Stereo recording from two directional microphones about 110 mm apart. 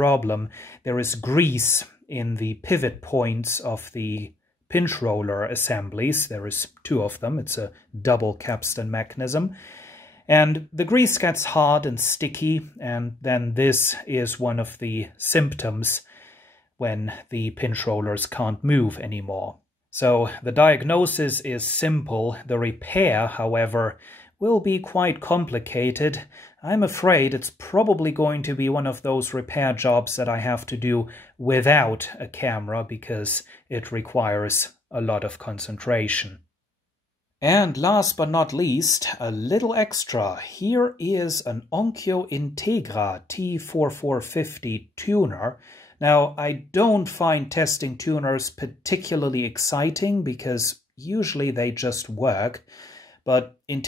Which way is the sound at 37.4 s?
30° left (ahead or behind).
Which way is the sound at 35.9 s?
10° left (ahead or behind).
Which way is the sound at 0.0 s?
20° left (ahead or behind).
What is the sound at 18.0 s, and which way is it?
Speech, 15° left (ahead or behind).